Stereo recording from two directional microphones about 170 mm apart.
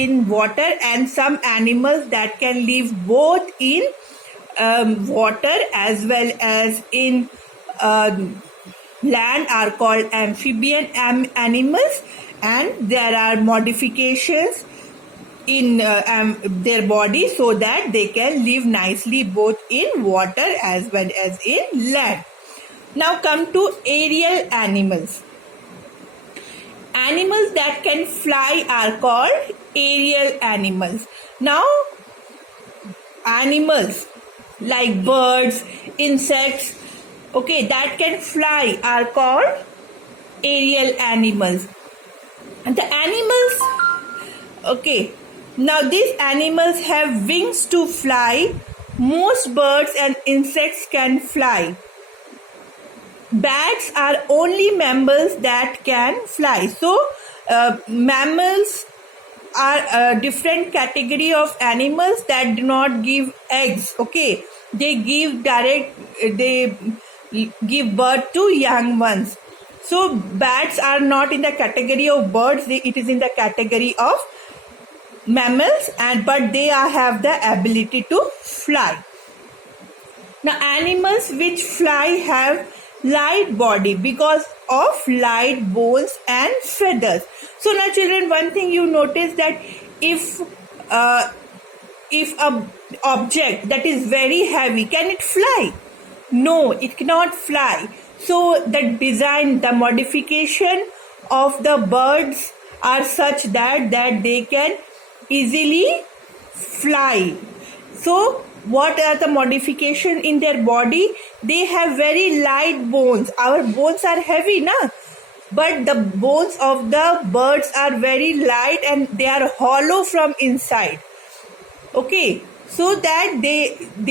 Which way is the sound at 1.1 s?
15° right (ahead or behind).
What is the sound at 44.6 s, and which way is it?
A woman's voice, 10° right (ahead or behind).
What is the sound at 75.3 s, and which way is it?
A woman's voice, 15° right (ahead or behind).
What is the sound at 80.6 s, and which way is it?
A woman's voice, 15° right (ahead or behind).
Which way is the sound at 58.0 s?
10° right (ahead or behind).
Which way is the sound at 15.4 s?
20° right (ahead or behind).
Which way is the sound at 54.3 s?
10° right (ahead or behind).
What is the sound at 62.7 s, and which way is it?
Speech, centre (ahead or behind).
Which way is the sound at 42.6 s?
15° right (ahead or behind).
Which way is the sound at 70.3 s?
10° right (ahead or behind).